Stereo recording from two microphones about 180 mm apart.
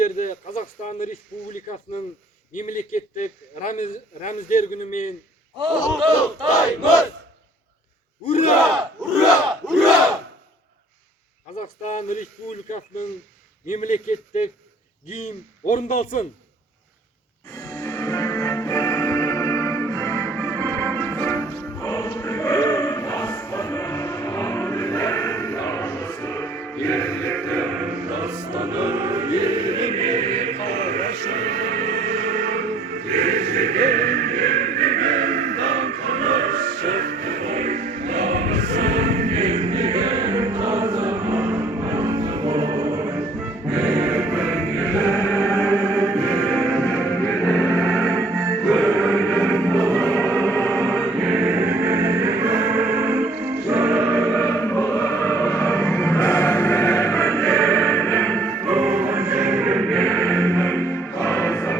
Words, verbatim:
Қазақстан Республикасының мемлекеттік рәміздер күнімен құттықтаймыз! Ура! Ура! Ура! Қазақстан Республикасының мемлекеттік гимн орындалсын!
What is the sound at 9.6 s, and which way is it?
Crowd, centre (ahead or behind).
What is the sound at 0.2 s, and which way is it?
A man's voice, 45° left (ahead or behind).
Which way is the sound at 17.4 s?
10° left (ahead or behind).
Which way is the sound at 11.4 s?
45° left (ahead or behind).